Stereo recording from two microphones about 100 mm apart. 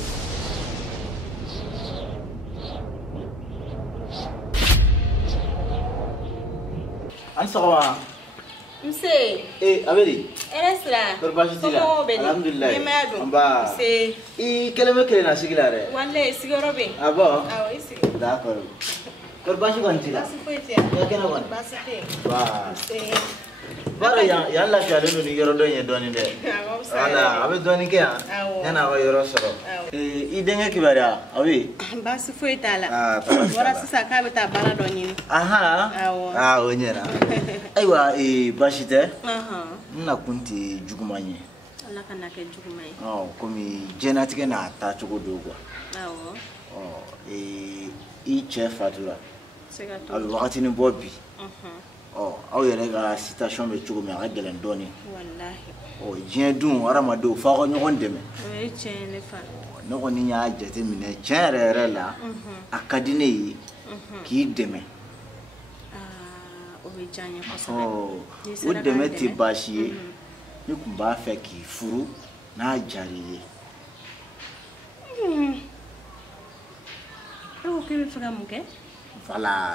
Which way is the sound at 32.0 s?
10° left (ahead or behind).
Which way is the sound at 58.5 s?
10° left (ahead or behind).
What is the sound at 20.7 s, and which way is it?
Speech, 10° right (ahead or behind).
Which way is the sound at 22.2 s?
15° right (ahead or behind).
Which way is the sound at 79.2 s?
5° right (ahead or behind).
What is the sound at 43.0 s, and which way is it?
Speech, 5° right (ahead or behind).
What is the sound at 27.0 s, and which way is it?
Speech, 10° right (ahead or behind).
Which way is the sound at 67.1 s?
10° left (ahead or behind).